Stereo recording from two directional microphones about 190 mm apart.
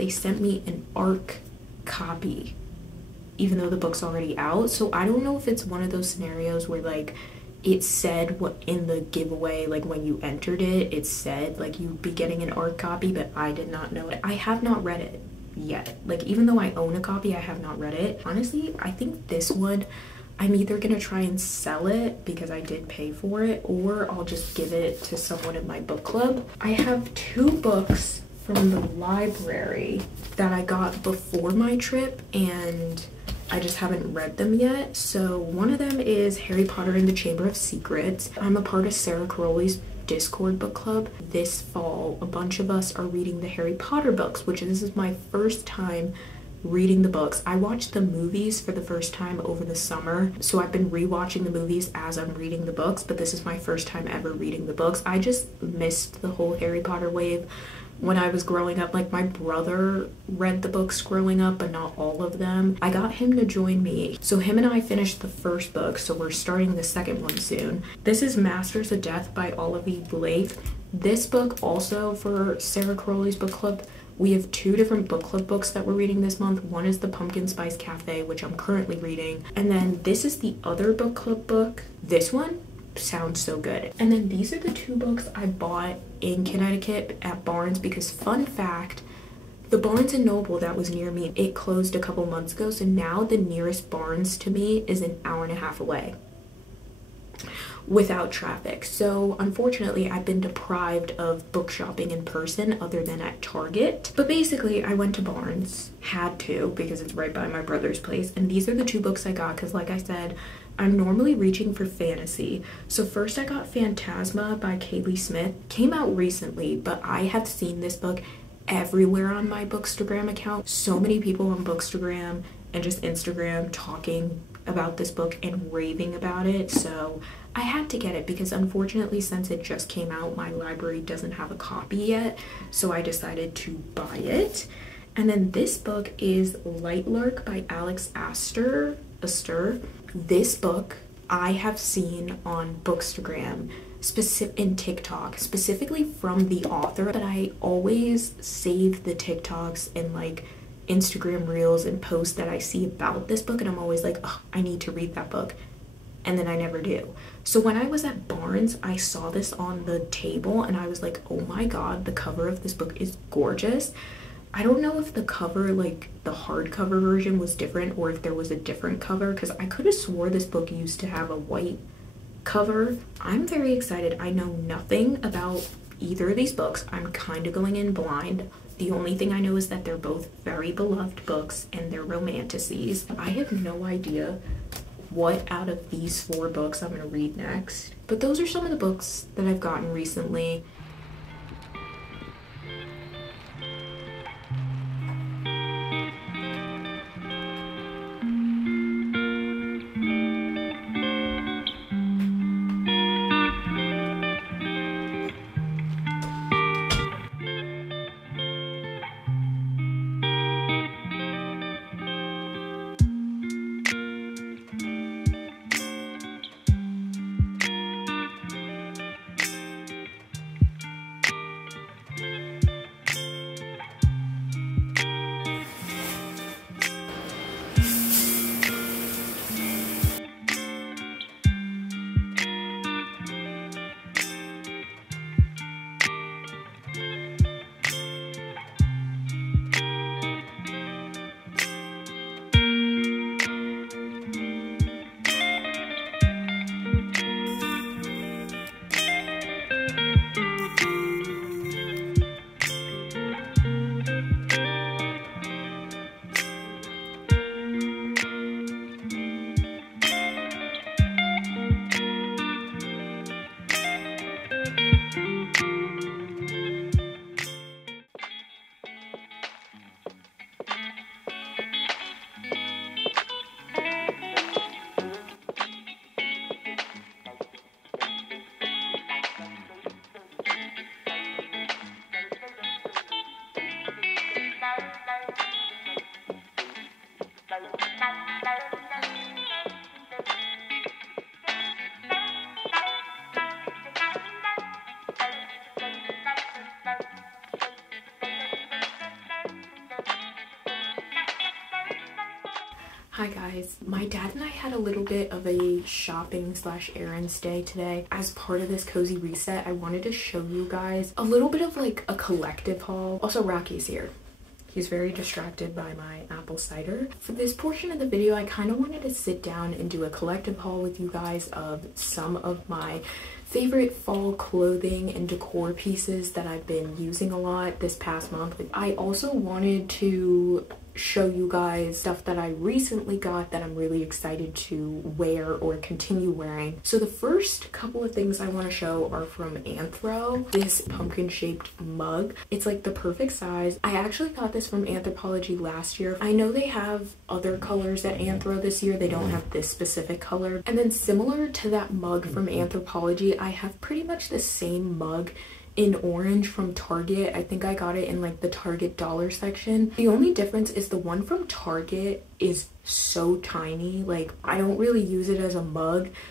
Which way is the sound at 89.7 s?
Centre (ahead or behind).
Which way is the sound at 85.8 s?
Centre (ahead or behind).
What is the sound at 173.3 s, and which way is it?
Speech, centre (ahead or behind).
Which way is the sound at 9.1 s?
Centre (ahead or behind).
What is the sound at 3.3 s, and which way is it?
Speech, centre (ahead or behind).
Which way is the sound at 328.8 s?
10° right (ahead or behind).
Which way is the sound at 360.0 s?
5° right (ahead or behind).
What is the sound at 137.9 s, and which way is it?
Speech, centre (ahead or behind).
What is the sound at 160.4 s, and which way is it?
Speech, centre (ahead or behind).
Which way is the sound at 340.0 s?
Centre (ahead or behind).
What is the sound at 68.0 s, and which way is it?
Speech, centre (ahead or behind).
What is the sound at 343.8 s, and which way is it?
Speech, 10° right (ahead or behind).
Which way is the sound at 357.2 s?
10° right (ahead or behind).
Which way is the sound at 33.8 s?
5° right (ahead or behind).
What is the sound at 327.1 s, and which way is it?
A woman's voice, 10° right (ahead or behind).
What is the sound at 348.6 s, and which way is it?
Speech, 10° right (ahead or behind).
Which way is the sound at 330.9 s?
10° right (ahead or behind).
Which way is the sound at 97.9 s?
Centre (ahead or behind).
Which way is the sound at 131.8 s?
Centre (ahead or behind).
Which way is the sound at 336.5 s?
10° right (ahead or behind).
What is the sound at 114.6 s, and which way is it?
A woman's voice, centre (ahead or behind).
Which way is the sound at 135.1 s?
Centre (ahead or behind).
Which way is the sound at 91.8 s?
Centre (ahead or behind).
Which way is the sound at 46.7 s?
Centre (ahead or behind).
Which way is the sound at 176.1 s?
Centre (ahead or behind).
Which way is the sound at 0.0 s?
Centre (ahead or behind).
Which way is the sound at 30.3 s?
Centre (ahead or behind).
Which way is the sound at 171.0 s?
5° left (ahead or behind).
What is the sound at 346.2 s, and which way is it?
Speech, 10° right (ahead or behind).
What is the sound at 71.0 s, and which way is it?
Speech, centre (ahead or behind).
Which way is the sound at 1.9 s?
Centre (ahead or behind).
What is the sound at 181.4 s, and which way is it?
Speech, centre (ahead or behind).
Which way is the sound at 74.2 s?
Centre (ahead or behind).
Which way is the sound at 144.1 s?
Centre (ahead or behind).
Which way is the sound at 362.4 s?
10° right (ahead or behind).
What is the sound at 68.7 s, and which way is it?
Speech, centre (ahead or behind).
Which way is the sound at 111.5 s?
Centre (ahead or behind).